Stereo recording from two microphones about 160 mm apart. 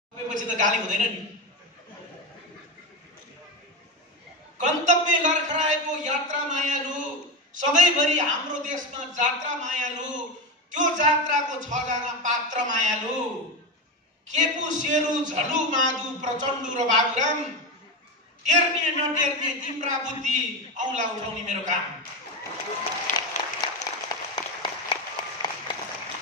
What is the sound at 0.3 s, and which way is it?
A man's voice, 50° right (ahead or behind).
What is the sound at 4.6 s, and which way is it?
A man's voice, 50° right (ahead or behind).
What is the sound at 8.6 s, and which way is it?
A man's voice, 50° right (ahead or behind).